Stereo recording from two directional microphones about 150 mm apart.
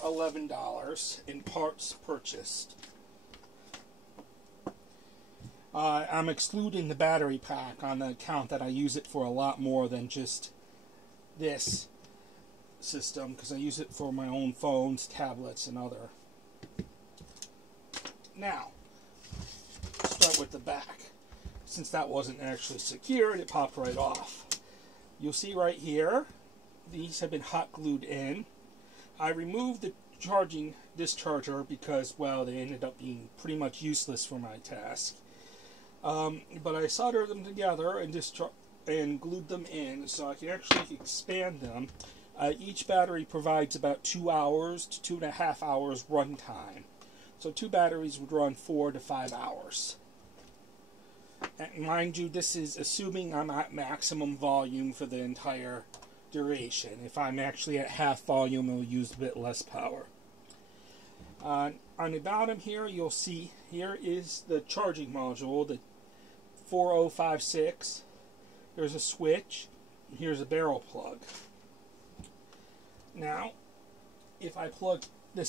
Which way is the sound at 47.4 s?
50° right (ahead or behind).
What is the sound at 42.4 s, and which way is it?
Speech, 50° right (ahead or behind).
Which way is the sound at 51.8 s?
55° right (ahead or behind).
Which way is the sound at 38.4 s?
35° right (ahead or behind).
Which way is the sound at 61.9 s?
50° right (ahead or behind).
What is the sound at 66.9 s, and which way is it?
Speech, 55° right (ahead or behind).